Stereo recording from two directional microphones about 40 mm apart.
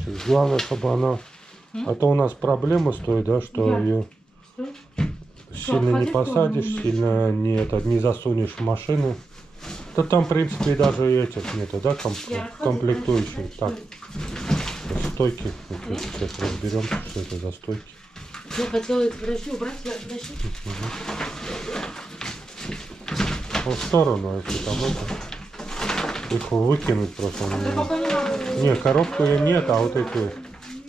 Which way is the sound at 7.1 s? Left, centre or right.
Left.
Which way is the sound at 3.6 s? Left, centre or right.
Centre.